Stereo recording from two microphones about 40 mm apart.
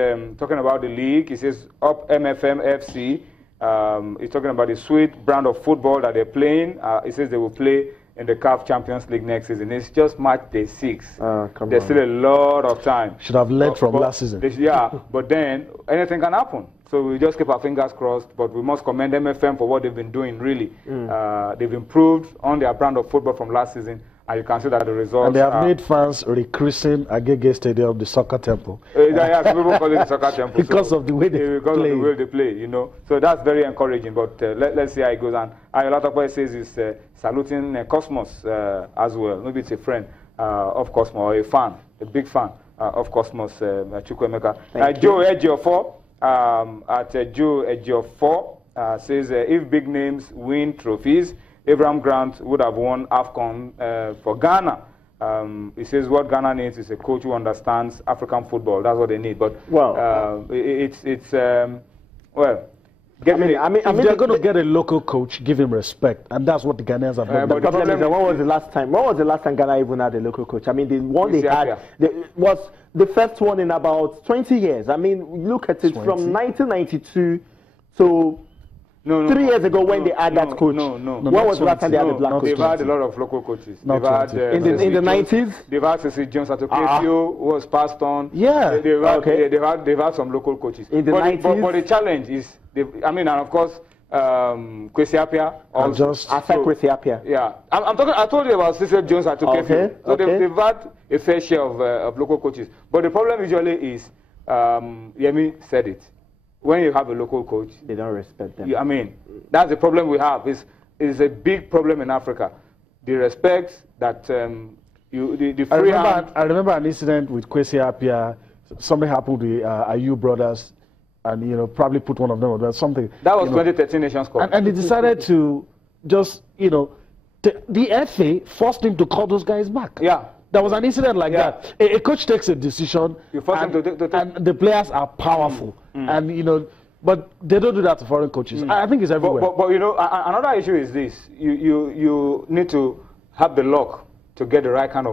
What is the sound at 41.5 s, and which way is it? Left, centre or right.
Speech, right.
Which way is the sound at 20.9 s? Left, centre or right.
Right.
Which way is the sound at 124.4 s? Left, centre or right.
Right.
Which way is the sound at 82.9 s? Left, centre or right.
Right.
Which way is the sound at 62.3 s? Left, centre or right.
Right.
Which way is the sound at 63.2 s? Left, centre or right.
Right.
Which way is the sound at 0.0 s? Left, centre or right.
Right.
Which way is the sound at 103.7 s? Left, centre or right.
Right.